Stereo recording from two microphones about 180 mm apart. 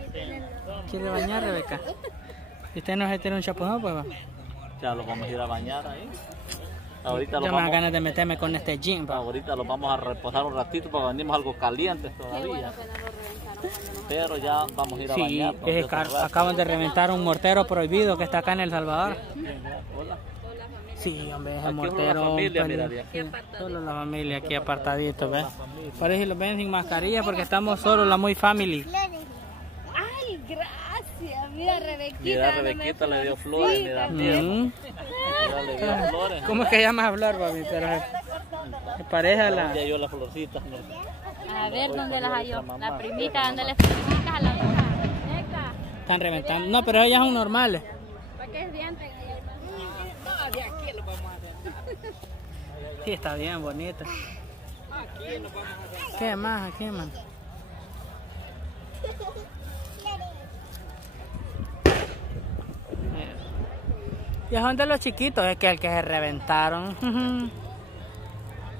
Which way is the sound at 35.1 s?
10° left (ahead or behind).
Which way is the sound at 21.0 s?
20° left (ahead or behind).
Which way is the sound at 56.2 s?
15° left (ahead or behind).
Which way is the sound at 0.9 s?
25° right (ahead or behind).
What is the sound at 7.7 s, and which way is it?
Speech, 30° right (ahead or behind).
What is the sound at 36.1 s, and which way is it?
Speech, 35° right (ahead or behind).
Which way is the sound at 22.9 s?
55° right (ahead or behind).